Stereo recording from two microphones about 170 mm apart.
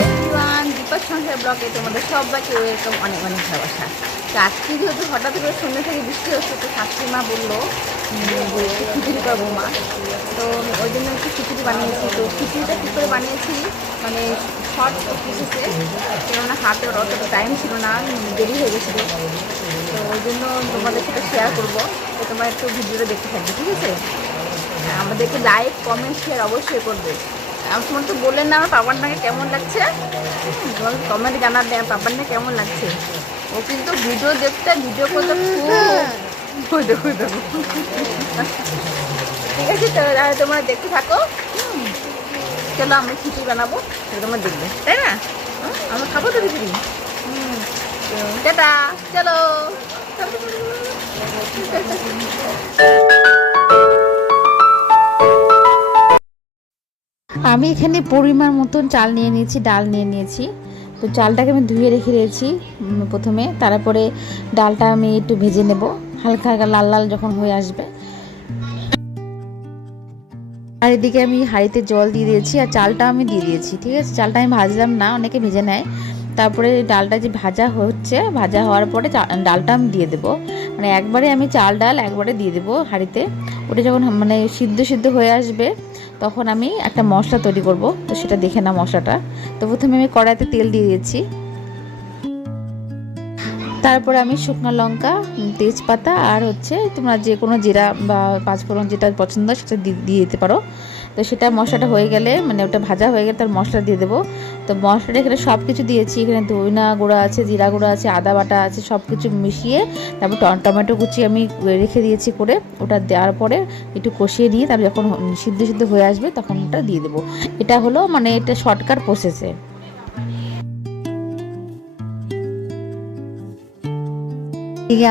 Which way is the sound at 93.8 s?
35° left (ahead or behind).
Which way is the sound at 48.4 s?
15° left (ahead or behind).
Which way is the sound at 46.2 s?
10° left (ahead or behind).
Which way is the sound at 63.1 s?
30° left (ahead or behind).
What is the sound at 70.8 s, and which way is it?
A woman's voice, 50° left (ahead or behind).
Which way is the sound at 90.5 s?
45° left (ahead or behind).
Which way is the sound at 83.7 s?
30° left (ahead or behind).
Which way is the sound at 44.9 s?
10° left (ahead or behind).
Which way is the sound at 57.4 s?
40° left (ahead or behind).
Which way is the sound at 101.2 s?
35° left (ahead or behind).